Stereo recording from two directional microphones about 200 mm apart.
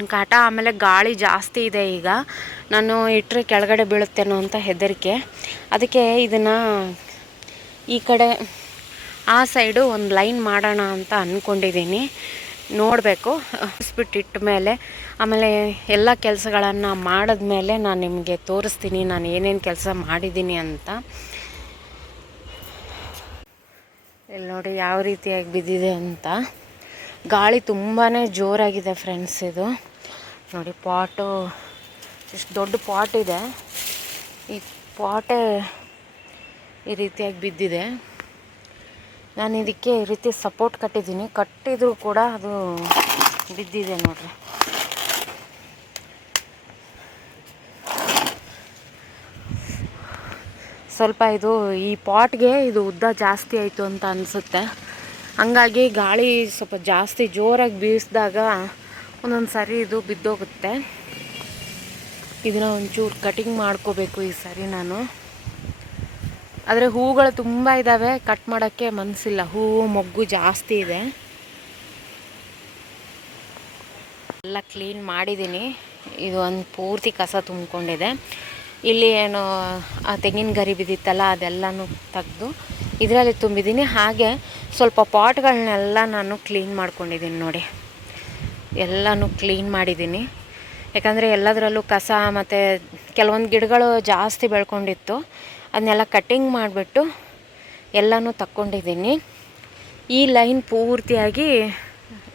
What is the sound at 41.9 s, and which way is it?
Speech, 10° right (ahead or behind).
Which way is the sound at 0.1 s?
5° right (ahead or behind).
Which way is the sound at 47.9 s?
20° right (ahead or behind).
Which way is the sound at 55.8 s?
30° right (ahead or behind).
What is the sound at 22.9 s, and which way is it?
Vehicle, 10° right (ahead or behind).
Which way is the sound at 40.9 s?
20° right (ahead or behind).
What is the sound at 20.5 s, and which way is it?
Speech, 15° right (ahead or behind).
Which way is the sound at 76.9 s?
15° right (ahead or behind).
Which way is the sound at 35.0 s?
10° right (ahead or behind).